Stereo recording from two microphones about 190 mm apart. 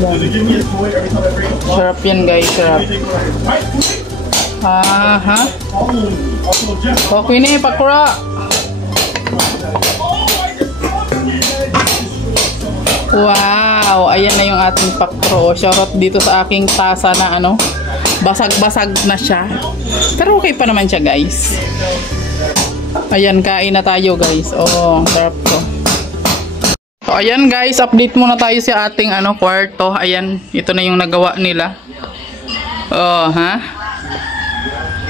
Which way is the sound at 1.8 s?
35° left (ahead or behind).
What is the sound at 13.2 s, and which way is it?
Speech, 35° left (ahead or behind).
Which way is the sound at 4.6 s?
40° left (ahead or behind).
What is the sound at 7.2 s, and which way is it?
Speech, 35° left (ahead or behind).